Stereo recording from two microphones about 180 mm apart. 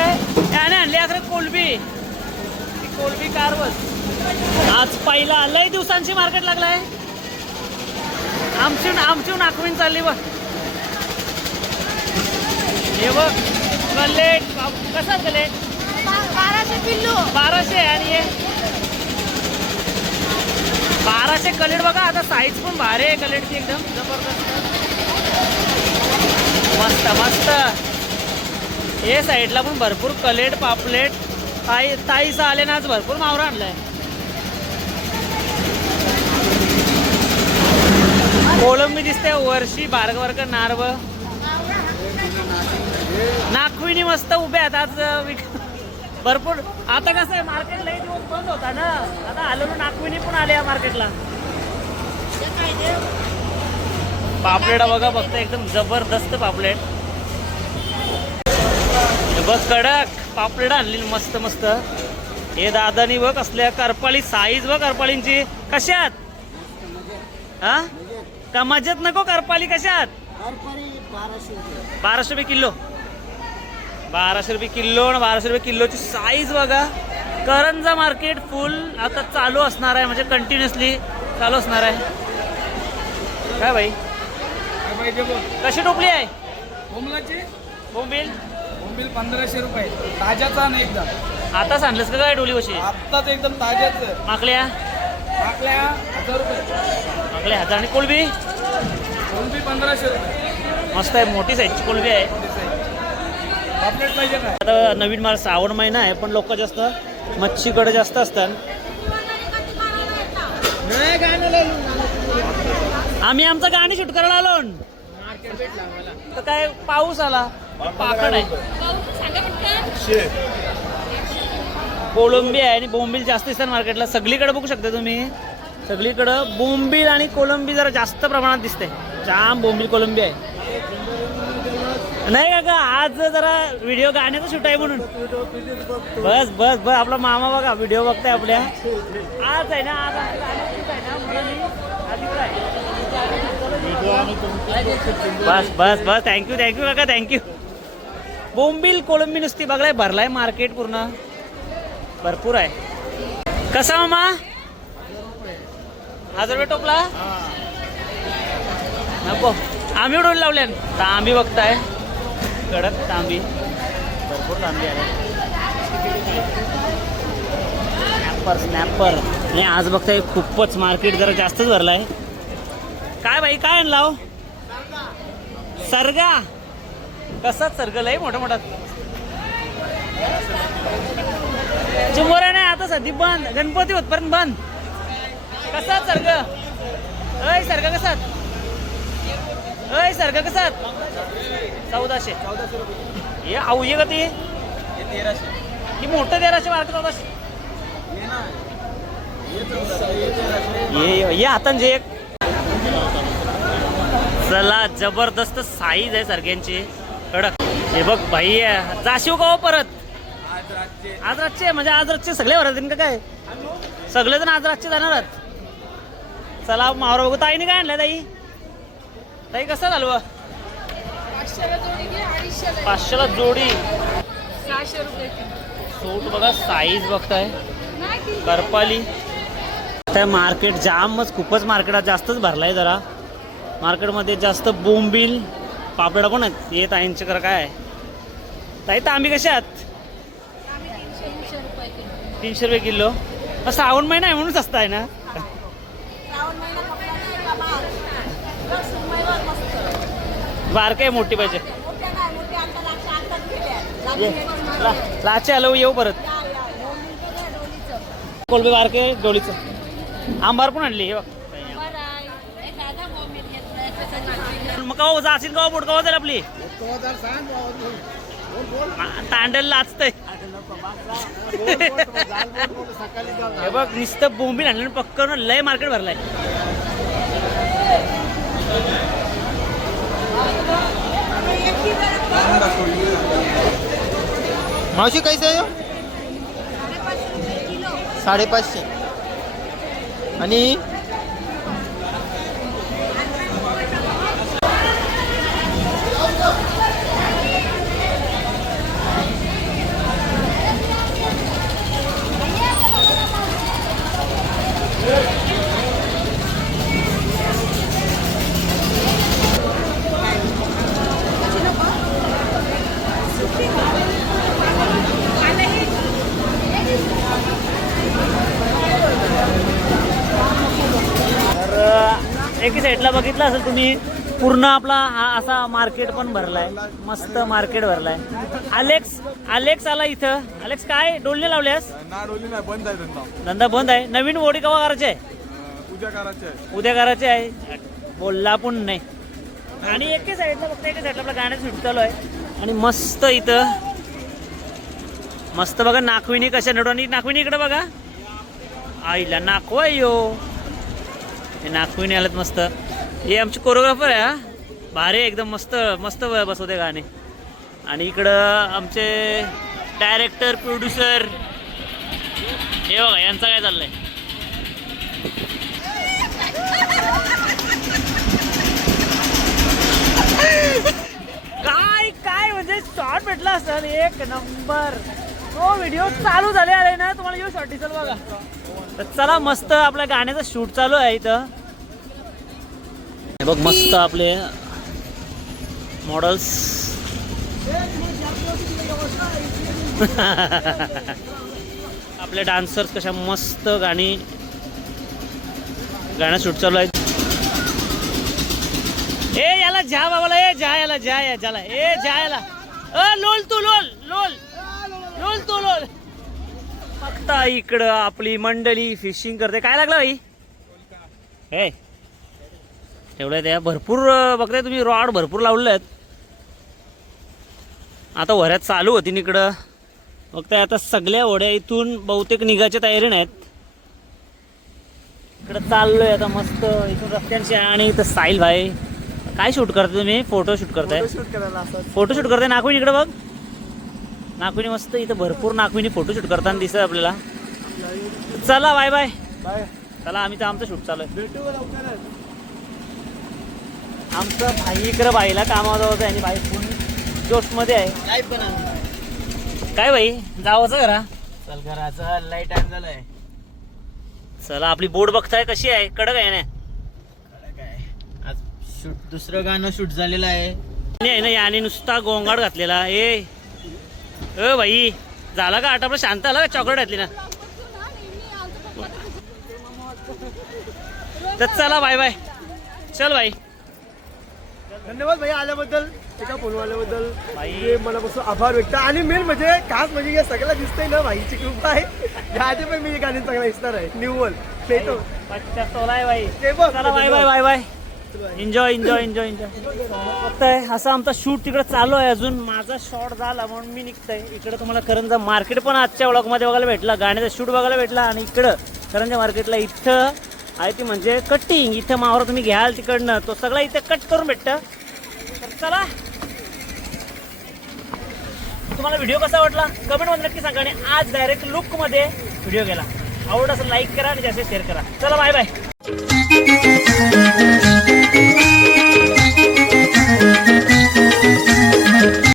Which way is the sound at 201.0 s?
15° right (ahead or behind).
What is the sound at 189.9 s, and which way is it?
Chatter, 15° right (ahead or behind).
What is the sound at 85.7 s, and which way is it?
A man's voice, 5° right (ahead or behind).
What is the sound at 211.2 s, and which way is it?
Speech, 15° right (ahead or behind).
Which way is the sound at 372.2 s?
10° right (ahead or behind).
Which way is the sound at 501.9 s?
5° right (ahead or behind).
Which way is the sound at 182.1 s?
5° right (ahead or behind).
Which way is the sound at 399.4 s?
5° right (ahead or behind).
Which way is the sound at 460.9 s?
Centre (ahead or behind).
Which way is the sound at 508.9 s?
10° right (ahead or behind).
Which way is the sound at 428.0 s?
5° right (ahead or behind).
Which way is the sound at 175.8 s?
45° right (ahead or behind).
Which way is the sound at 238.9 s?
15° right (ahead or behind).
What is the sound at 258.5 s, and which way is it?
Speech, 35° right (ahead or behind).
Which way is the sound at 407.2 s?
10° right (ahead or behind).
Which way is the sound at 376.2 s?
5° left (ahead or behind).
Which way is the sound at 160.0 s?
10° right (ahead or behind).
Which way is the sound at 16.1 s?
10° right (ahead or behind).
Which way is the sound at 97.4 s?
5° right (ahead or behind).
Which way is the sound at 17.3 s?
Centre (ahead or behind).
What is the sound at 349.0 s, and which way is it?
Speech, 10° right (ahead or behind).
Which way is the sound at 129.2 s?
25° right (ahead or behind).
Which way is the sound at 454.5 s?
10° right (ahead or behind).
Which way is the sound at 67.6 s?
15° right (ahead or behind).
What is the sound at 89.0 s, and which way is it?
Speech, 25° right (ahead or behind).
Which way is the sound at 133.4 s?
30° left (ahead or behind).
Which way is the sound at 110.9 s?
80° right.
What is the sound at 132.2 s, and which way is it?
Speech, 20° right (ahead or behind).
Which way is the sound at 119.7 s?
50° right (ahead or behind).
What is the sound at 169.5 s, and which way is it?
Speech, 25° right (ahead or behind).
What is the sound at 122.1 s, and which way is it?
A man's voice, 5° right (ahead or behind).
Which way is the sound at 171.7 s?
35° right (ahead or behind).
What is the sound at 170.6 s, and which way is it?
Speech, 45° right (ahead or behind).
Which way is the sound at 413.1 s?
25° right (ahead or behind).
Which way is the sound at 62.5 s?
10° right (ahead or behind).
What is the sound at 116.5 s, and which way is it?
Speech, 10° right (ahead or behind).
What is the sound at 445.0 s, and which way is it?
Speech, 5° right (ahead or behind).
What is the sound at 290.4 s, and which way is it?
Speech, 10° right (ahead or behind).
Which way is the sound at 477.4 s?
Centre (ahead or behind).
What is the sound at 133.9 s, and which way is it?
Speech, 40° left (ahead or behind).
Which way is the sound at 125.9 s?
25° right (ahead or behind).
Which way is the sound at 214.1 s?
10° right (ahead or behind).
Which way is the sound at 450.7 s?
20° left (ahead or behind).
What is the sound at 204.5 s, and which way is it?
Speech, 10° right (ahead or behind).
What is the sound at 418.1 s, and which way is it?
A man's voice, 15° right (ahead or behind).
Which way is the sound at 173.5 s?
35° right (ahead or behind).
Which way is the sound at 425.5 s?
10° right (ahead or behind).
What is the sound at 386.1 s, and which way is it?
Speech, 10° right (ahead or behind).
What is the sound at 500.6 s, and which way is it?
Speech, 15° left (ahead or behind).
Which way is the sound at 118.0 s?
Centre (ahead or behind).